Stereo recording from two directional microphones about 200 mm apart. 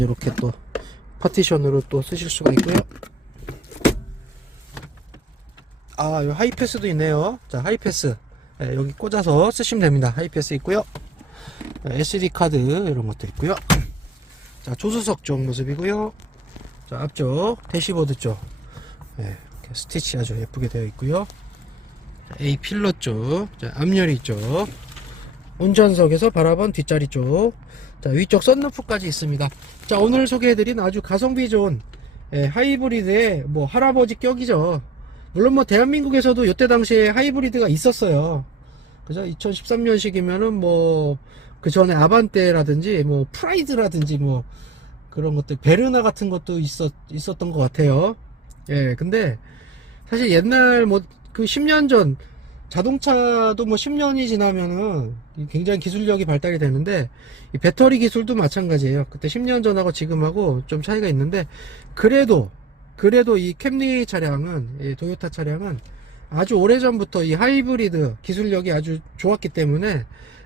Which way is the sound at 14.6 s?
Centre (ahead or behind).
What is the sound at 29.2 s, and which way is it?
Speech, 40° right (ahead or behind).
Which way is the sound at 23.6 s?
5° right (ahead or behind).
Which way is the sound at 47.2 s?
65° right (ahead or behind).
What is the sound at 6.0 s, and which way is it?
Speech, 25° right (ahead or behind).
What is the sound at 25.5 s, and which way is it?
Speech, 40° left (ahead or behind).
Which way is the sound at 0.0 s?
25° right (ahead or behind).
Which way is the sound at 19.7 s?
20° right (ahead or behind).